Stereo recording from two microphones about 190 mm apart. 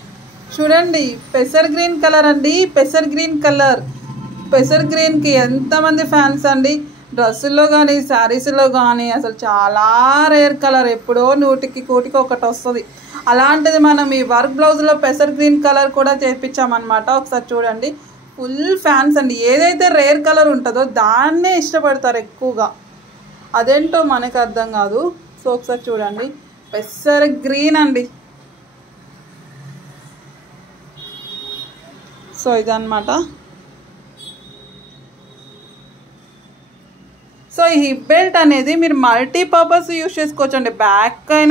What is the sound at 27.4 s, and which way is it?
Speech, 5° left (ahead or behind).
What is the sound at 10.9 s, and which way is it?
Speech, 20° right (ahead or behind).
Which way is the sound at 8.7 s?
Centre (ahead or behind).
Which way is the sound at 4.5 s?
25° right (ahead or behind).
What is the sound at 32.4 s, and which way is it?
A woman's voice, 20° right (ahead or behind).